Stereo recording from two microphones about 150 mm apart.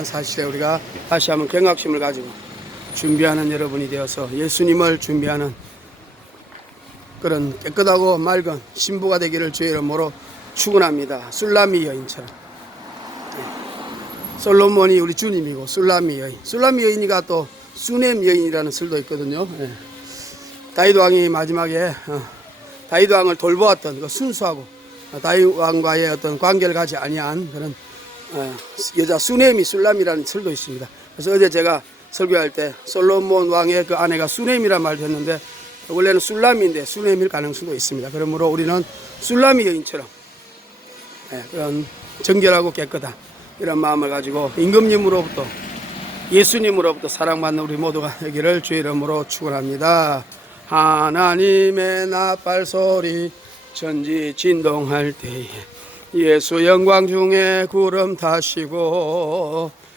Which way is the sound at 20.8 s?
20° right (ahead or behind).